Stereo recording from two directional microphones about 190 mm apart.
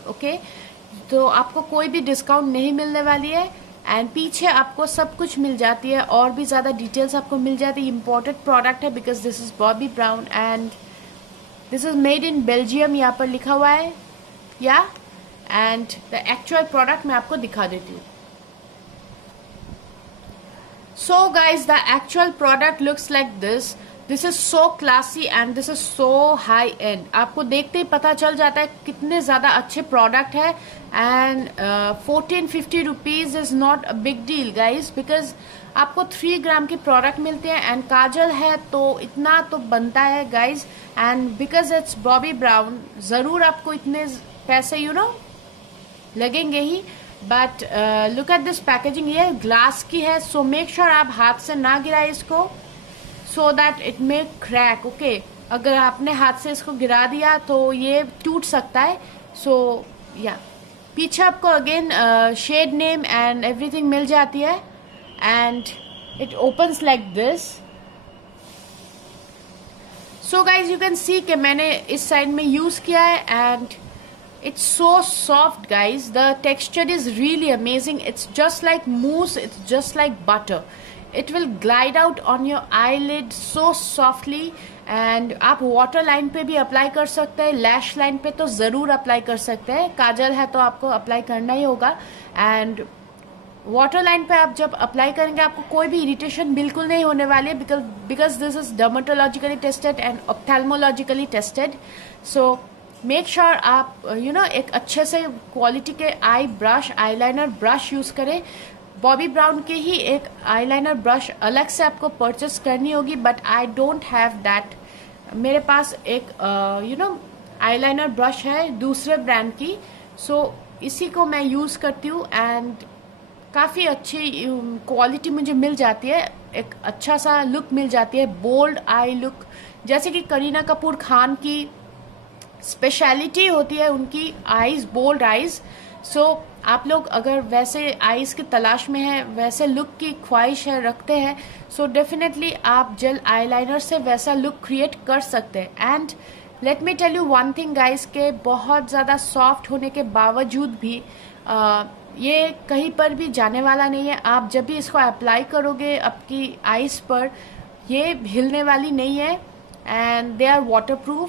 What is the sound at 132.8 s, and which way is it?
A woman's voice, 50° right (ahead or behind).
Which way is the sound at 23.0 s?
50° right (ahead or behind).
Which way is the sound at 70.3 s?
50° right (ahead or behind).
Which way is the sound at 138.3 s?
50° right (ahead or behind).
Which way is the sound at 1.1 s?
50° right (ahead or behind).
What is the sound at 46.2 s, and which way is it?
A woman's voice, 50° right (ahead or behind).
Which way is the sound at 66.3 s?
35° right (ahead or behind).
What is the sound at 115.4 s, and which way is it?
A woman's voice, 45° right (ahead or behind).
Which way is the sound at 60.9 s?
45° right (ahead or behind).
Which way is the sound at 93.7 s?
50° right (ahead or behind).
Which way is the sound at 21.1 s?
50° right (ahead or behind).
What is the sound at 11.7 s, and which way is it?
A woman's voice, 45° right (ahead or behind).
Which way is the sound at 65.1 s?
50° right (ahead or behind).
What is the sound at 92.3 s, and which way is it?
Speech, 45° right (ahead or behind).